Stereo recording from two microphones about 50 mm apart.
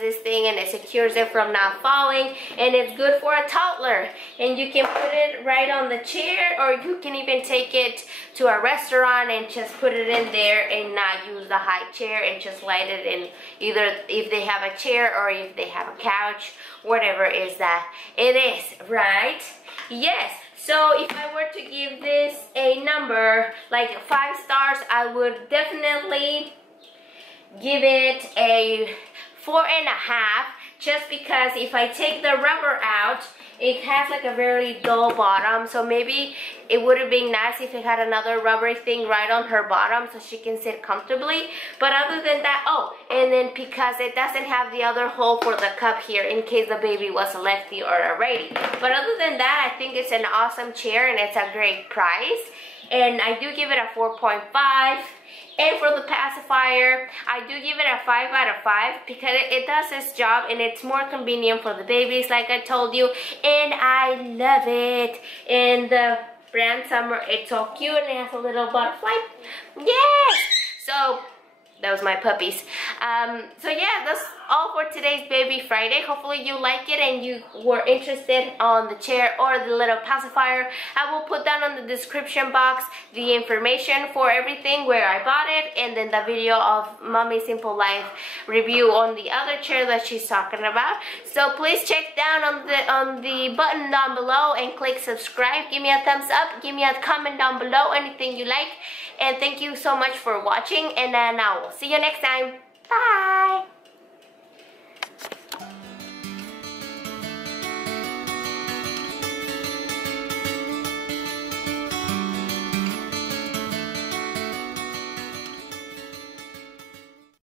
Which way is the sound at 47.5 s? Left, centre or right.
Right.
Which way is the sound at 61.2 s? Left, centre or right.
Centre.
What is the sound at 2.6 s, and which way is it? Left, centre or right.
Speech, centre.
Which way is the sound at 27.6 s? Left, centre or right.
Centre.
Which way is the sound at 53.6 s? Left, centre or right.
Centre.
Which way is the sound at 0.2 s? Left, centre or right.
Right.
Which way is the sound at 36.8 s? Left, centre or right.
Centre.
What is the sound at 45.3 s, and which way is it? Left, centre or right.
A woman's voice, centre.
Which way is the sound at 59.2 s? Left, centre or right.
Centre.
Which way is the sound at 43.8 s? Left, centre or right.
Right.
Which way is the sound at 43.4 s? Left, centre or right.
Centre.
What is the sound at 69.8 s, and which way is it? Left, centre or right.
A woman's voice, centre.